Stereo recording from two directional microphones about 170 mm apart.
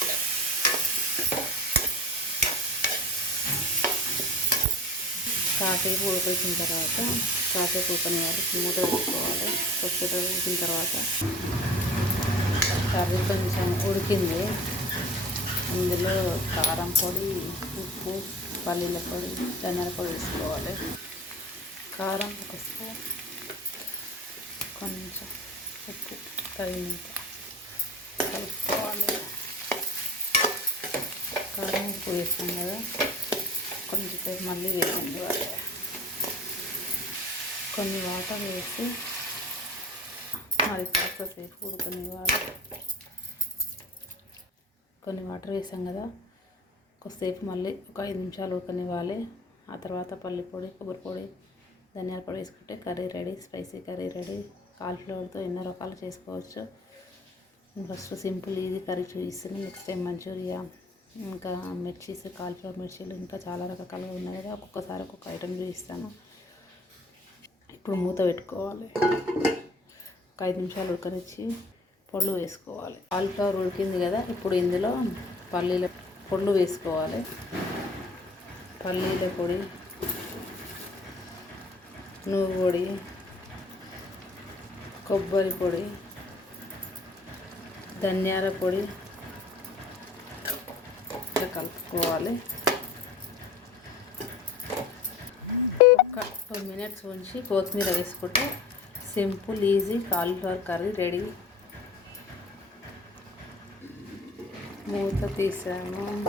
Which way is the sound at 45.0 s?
20° left (ahead or behind).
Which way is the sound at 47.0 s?
20° left (ahead or behind).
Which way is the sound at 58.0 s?
20° left (ahead or behind).